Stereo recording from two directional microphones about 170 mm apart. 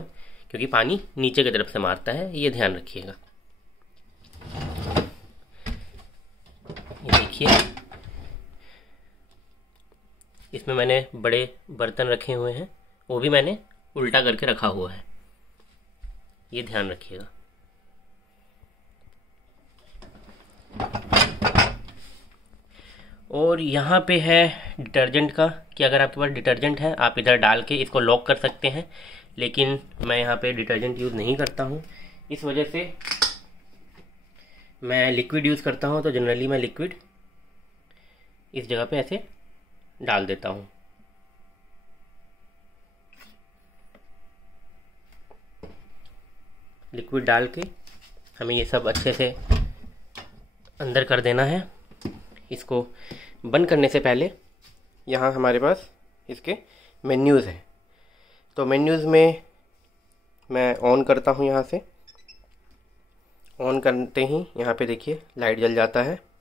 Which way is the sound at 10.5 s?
10° left (ahead or behind).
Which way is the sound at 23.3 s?
5° right (ahead or behind).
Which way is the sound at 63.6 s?
5° right (ahead or behind).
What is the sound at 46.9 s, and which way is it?
Speech, 10° right (ahead or behind).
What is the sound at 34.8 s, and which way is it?
Speech, 15° right (ahead or behind).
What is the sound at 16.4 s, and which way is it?
Speech, 5° left (ahead or behind).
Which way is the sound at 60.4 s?
5° right (ahead or behind).